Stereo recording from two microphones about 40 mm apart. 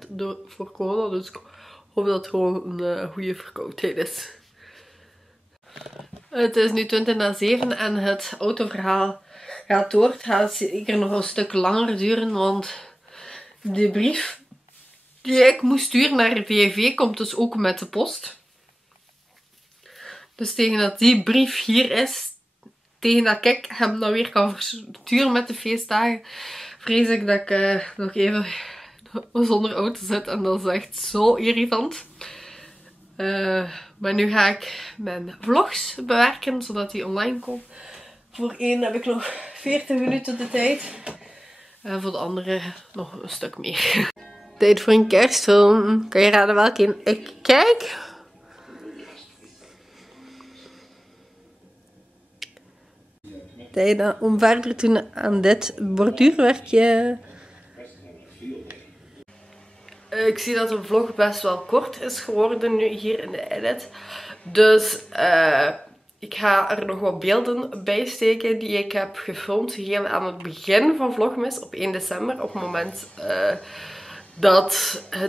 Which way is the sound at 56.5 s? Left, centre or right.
Right.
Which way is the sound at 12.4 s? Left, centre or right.
Centre.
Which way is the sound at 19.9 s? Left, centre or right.
Centre.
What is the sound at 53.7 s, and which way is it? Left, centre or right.
Speech, centre.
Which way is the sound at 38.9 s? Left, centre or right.
Centre.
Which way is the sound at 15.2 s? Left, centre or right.
Centre.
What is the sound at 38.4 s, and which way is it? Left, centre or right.
Speech, centre.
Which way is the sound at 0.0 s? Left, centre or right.
Centre.